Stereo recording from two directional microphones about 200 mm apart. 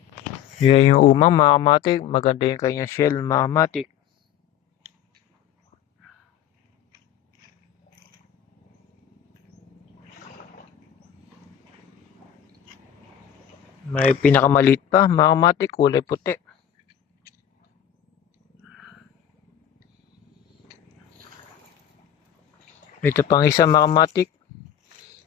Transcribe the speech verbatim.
Yan yung umang mga kamatik. Maganda yung kanyang shell mga kamatik. May pinakamaliit pa mga kamatik, kulay puti. Ito pang isa mga kamatik.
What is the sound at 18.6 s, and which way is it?
Purr, centre (ahead or behind).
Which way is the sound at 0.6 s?
30° left (ahead or behind).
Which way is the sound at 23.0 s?
10° left (ahead or behind).